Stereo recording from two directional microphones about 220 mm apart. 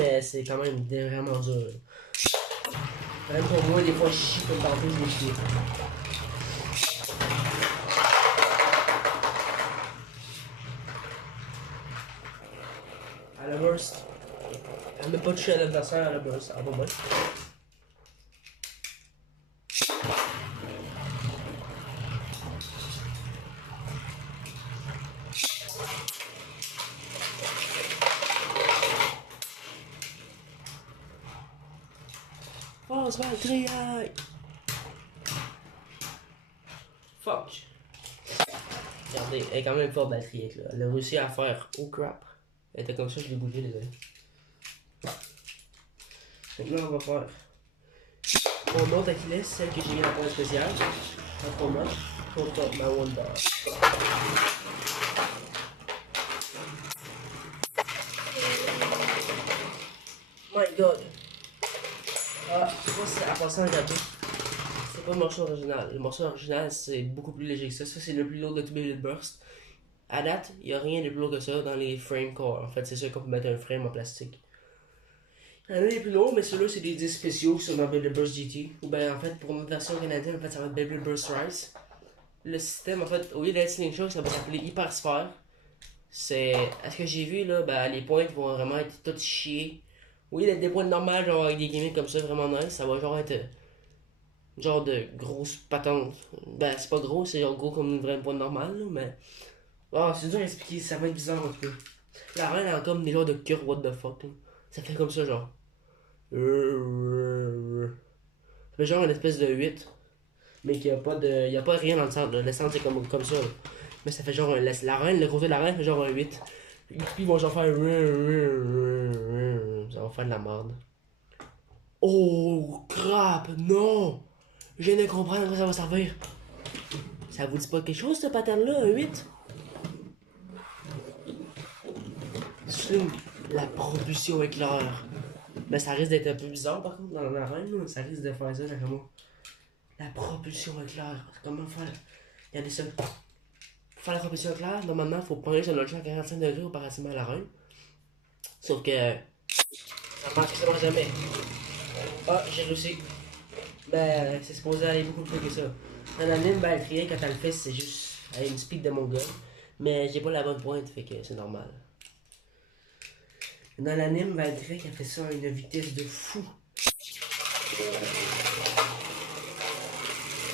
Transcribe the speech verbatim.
c'est quand même vraiment dur. Même pour moi, des fois, je chie comme tantôt, je l'ai chié. À la burst. Elle ne met pas touché à l'adversaire à la burst. Ah bon, bon. Oh, c'est pas triaille! Fuck! Regardez, elle est quand même forte la triaille là. Elle a réussi à faire oh crap. Elle était comme ça, je l'ai bougé, désolé. Maintenant, on va faire mon autre Achilles, celle que j'ai mis en point spécial. En trois matchs, contre ma one bar. My god! Ah, je sais pas si c'est à passer en gâteau. C'est pas le morceau original. Le morceau original, c'est beaucoup plus léger que ça. Ça, c'est le plus lourd de tous mes burst. À date, il n'y a rien de plus lourd que ça dans les frame core. En fait, c'est ça qu'on peut mettre un frame en plastique. Il y en a des plus lourds, mais ceux-là, c'est des disques spéciaux sur ma Beyblade Burst G T. Ou ben, en fait, pour notre version canadienne, en fait, ça va être Beyblade Burst Rise. Le système, en fait, au lieu d'être Slingshot, ça va s'appeler Hyper Sphère. C'est. À ce que j'ai vu, là, ben, les pointes vont vraiment être toutes chiées. Oui, d'être des points normales, genre avec des gimmicks comme ça, vraiment nice, ça va genre être genre de grosses patentes. Ben, c'est pas gros, c'est genre gros comme une vraie pointe normale, là, mais. Oh, c'est dur à expliquer, ça va être bizarre un peu. La reine a comme des genres de cœur, what the fuck, là. Ça fait comme ça, genre. Ça fait genre une espèce de huit, mais qu'il n'y a pas de. Il y a pas rien dans le centre, là. Le centre c'est comme, comme ça, là. Mais ça fait genre. La, la reine, le côté de la reine fait genre un huit. Et puis ils vont genre faire. Ça va faire de la merde. Oh crap, non! Je viens de comprendre à quoi ça va servir. Ça vous dit pas quelque chose ce pattern là, un huit? Sling, la propulsion éclair. Mais ça risque d'être un peu bizarre par contre dans l'arène, ça risque de faire ça, j'ai comment. La propulsion éclair. Comment faire? Regardez ça. Pour faire la propulsion éclair, normalement il faut pencher sur notre champ à quarante-cinq degrés comparativement à l'arène. Sauf que ça marche, ça marche jamais. Ah, j'ai réussi. Ben, c'est supposé aller beaucoup plus que ça. Dans l'anime, ben, le triangle, quand elle le fait, c'est juste à une speed de mon gun. Mais j'ai pas la bonne pointe, fait que c'est normal. Dans l'anime, ben, le triangle, elle fait ça à une vitesse de fou.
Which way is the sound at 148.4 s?
35° right (ahead or behind).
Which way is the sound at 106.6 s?
35° right (ahead or behind).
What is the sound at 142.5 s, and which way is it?
Speech, 40° right (ahead or behind).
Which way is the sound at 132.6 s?
35° right (ahead or behind).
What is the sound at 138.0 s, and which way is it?
Speech, 40° right (ahead or behind).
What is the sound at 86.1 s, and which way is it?
Speech, 30° right (ahead or behind).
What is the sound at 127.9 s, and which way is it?
Speech, 35° right (ahead or behind).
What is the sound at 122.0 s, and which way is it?
Speech, 35° right (ahead or behind).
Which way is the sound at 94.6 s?
35° right (ahead or behind).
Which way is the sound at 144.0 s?
35° right (ahead or behind).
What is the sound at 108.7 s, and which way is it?
Speech, 35° right (ahead or behind).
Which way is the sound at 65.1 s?
30° right (ahead or behind).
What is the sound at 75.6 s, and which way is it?
Speech, 40° right (ahead or behind).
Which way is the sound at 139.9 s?
35° right (ahead or behind).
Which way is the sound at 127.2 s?
35° right (ahead or behind).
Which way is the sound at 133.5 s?
35° right (ahead or behind).